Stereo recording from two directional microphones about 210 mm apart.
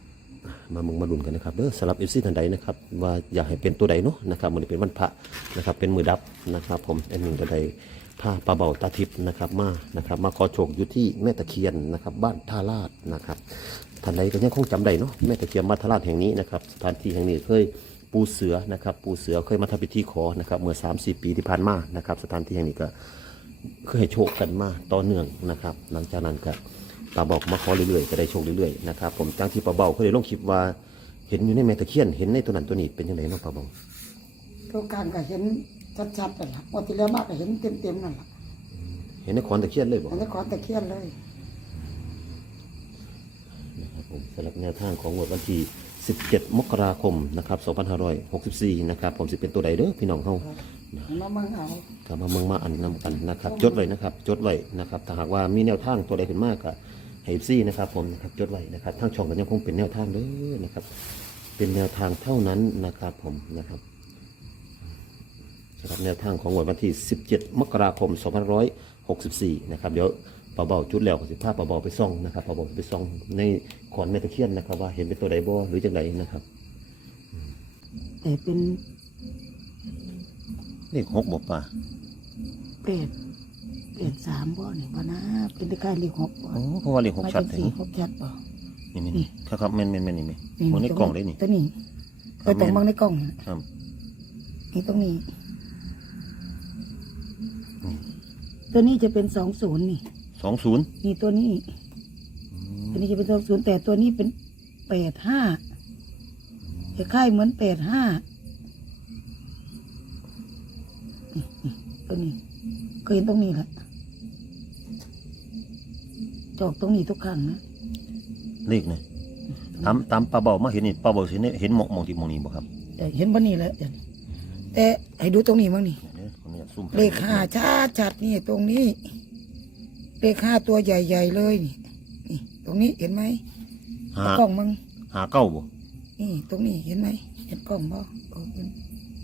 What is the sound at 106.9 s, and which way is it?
Speech, 30° right (ahead or behind).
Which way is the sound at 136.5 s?
45° right (ahead or behind).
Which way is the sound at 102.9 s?
30° right (ahead or behind).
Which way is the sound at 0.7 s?
15° right (ahead or behind).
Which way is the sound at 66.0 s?
35° right (ahead or behind).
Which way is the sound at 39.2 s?
20° right (ahead or behind).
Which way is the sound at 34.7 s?
15° left (ahead or behind).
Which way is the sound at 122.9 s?
40° right (ahead or behind).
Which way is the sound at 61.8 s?
35° right (ahead or behind).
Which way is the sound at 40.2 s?
15° left (ahead or behind).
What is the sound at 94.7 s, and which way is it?
Speech, 35° right (ahead or behind).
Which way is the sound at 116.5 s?
15° right (ahead or behind).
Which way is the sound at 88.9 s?
Centre (ahead or behind).